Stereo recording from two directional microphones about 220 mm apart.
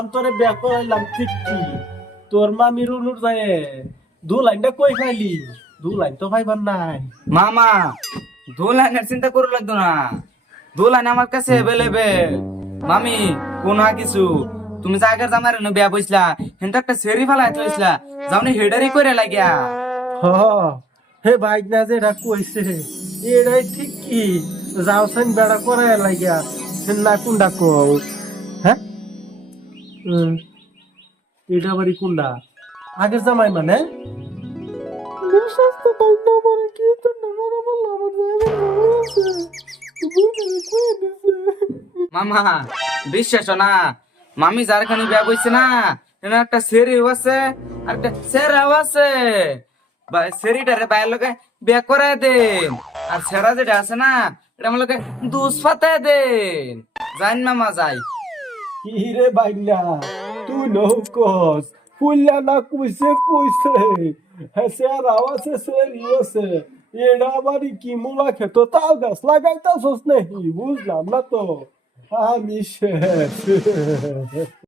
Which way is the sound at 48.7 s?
Centre (ahead or behind).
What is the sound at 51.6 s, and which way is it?
Speech, 5° left (ahead or behind).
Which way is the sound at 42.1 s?
Centre (ahead or behind).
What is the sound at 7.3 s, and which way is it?
Speech, 10° right (ahead or behind).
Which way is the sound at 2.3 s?
Centre (ahead or behind).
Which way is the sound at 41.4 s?
30° right (ahead or behind).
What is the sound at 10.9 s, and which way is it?
Speech, 5° right (ahead or behind).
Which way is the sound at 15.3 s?
Centre (ahead or behind).